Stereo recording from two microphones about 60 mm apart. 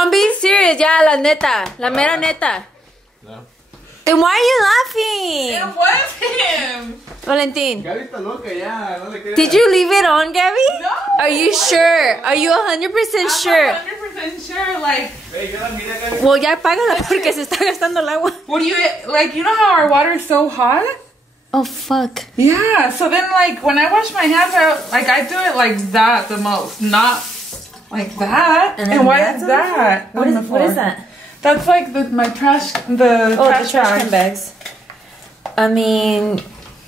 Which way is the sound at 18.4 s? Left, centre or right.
Centre.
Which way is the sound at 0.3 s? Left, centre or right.
Centre.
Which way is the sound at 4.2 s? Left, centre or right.
Centre.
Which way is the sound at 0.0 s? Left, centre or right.
Centre.